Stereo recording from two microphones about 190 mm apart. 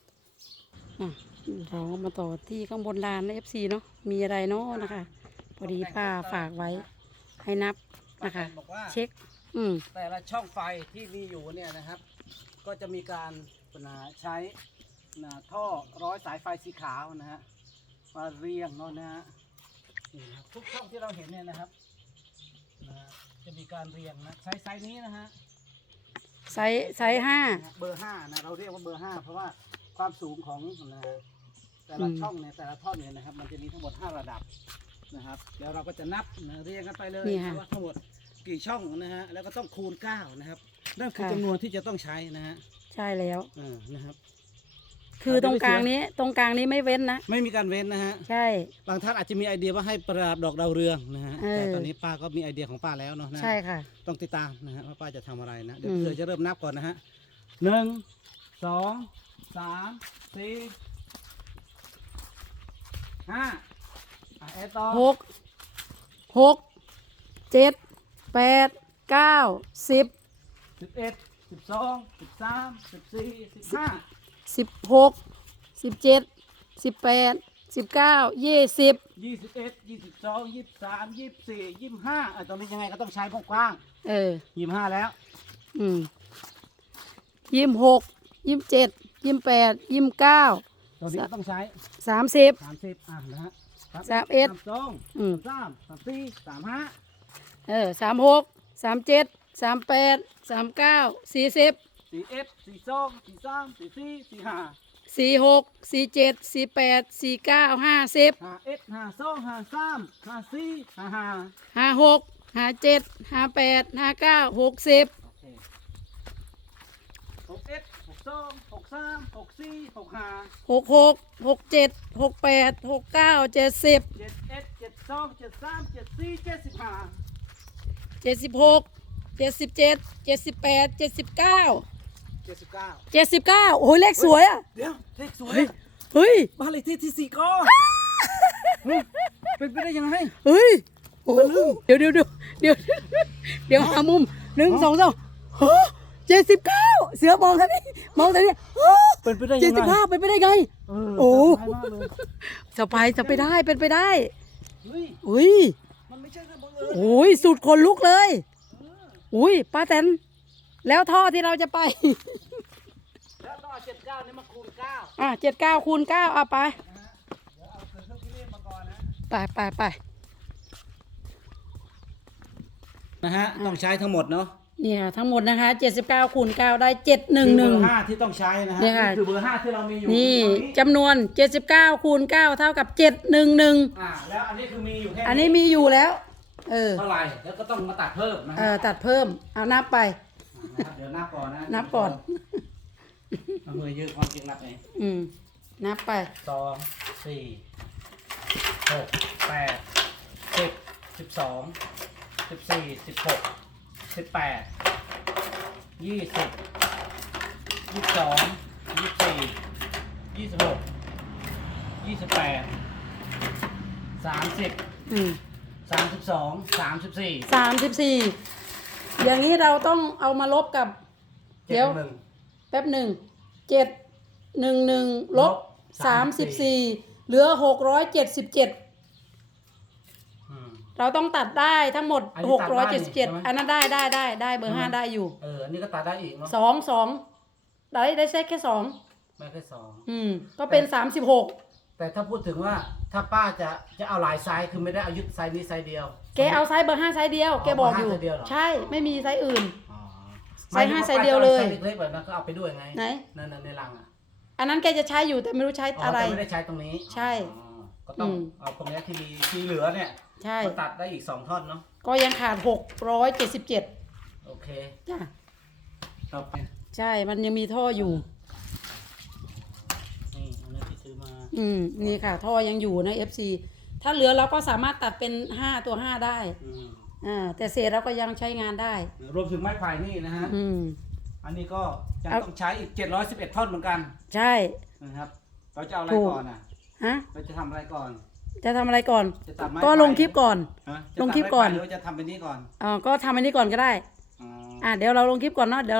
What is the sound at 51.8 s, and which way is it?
Speech, 50° left (ahead or behind).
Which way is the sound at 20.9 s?
5° right (ahead or behind).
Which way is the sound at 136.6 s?
30° left (ahead or behind).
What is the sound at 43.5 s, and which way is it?
Speech, 70° left (ahead or behind).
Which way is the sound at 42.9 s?
10° left (ahead or behind).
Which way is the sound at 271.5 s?
15° left (ahead or behind).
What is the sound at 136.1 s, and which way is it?
Speech, 5° left (ahead or behind).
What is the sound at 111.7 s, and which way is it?
Speech, 50° left (ahead or behind).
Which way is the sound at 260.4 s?
Centre (ahead or behind).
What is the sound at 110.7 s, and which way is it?
Speech, 5° left (ahead or behind).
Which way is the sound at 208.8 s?
10° left (ahead or behind).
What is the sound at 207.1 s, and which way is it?
Typewriter, 5° left (ahead or behind).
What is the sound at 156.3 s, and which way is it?
Basketball bounce, 45° right (ahead or behind).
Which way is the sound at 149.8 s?
15° right (ahead or behind).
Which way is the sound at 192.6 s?
15° left (ahead or behind).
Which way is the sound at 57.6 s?
35° left (ahead or behind).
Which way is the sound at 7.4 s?
10° right (ahead or behind).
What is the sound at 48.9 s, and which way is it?
Speech, 50° left (ahead or behind).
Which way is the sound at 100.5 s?
40° left (ahead or behind).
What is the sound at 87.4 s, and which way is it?
Speech, 10° right (ahead or behind).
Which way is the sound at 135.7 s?
20° left (ahead or behind).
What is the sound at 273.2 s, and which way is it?
A woman's voice, 20° left (ahead or behind).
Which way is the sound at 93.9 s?
10° left (ahead or behind).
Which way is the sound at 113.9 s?
50° left (ahead or behind).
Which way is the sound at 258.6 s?
15° right (ahead or behind).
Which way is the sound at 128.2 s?
45° left (ahead or behind).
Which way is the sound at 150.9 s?
5° left (ahead or behind).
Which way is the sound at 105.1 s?
50° left (ahead or behind).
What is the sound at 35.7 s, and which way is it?
Speech, 50° left (ahead or behind).